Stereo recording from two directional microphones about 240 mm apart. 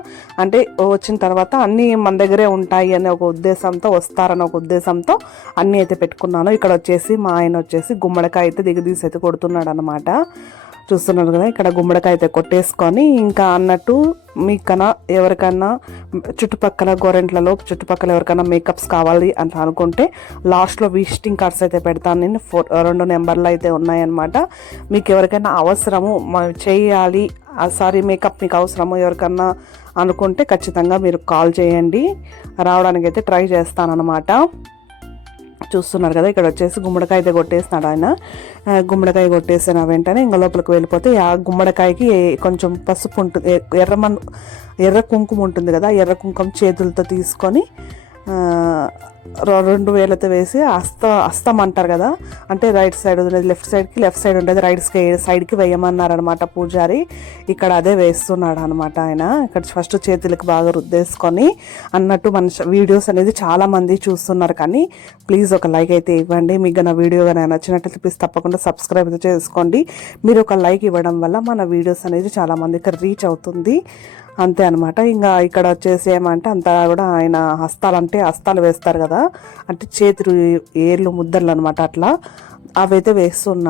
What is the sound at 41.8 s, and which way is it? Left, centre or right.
A woman's voice, left.